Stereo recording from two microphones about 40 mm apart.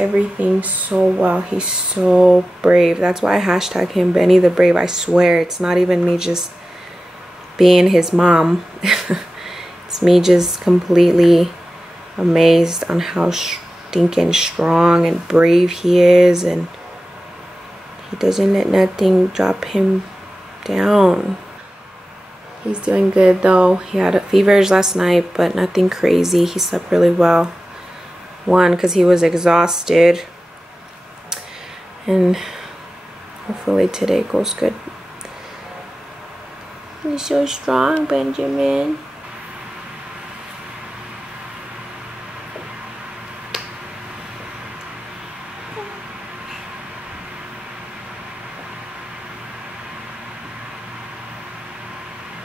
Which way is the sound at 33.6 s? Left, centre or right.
Centre.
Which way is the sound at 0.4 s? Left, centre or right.
Right.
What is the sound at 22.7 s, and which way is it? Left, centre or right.
Speech, right.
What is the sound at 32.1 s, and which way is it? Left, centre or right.
Speech, centre.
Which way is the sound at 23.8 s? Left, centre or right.
Centre.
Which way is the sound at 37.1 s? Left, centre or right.
Centre.